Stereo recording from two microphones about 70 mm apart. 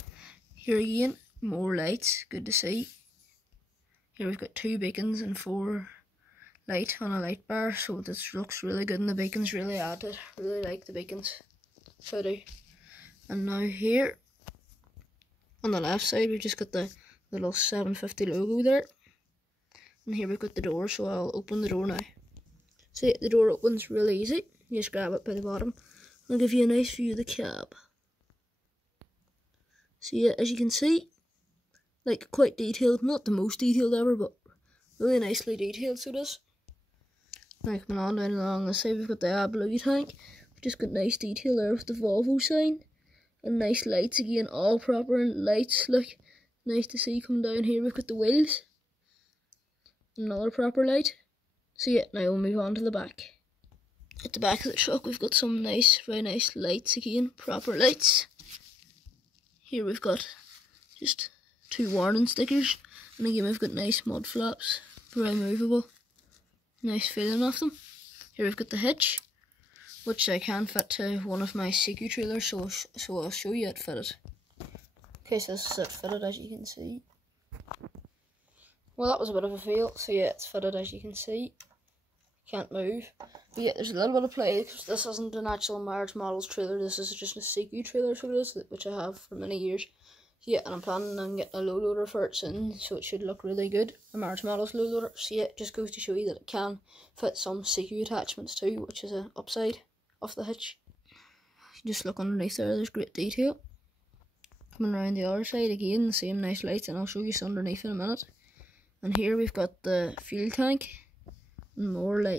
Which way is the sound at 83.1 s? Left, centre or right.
Right.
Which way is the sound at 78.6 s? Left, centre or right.
Centre.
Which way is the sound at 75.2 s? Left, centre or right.
Right.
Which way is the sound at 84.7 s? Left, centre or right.
Centre.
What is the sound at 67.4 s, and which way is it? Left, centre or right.
Speech, centre.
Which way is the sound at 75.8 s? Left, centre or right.
Right.